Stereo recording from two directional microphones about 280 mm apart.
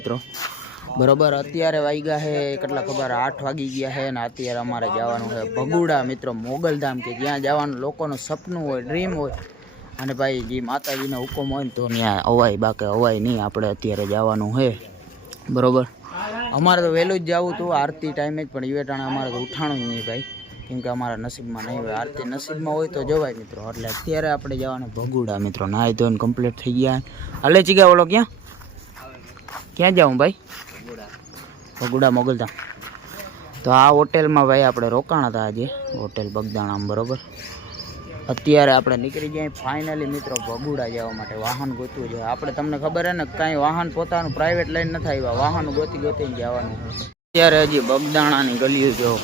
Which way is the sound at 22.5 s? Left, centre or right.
Centre.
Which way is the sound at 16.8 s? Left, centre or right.
Centre.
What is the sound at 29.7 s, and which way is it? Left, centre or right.
Speech, centre.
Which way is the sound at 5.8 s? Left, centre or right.
Centre.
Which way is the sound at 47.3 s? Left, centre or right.
Centre.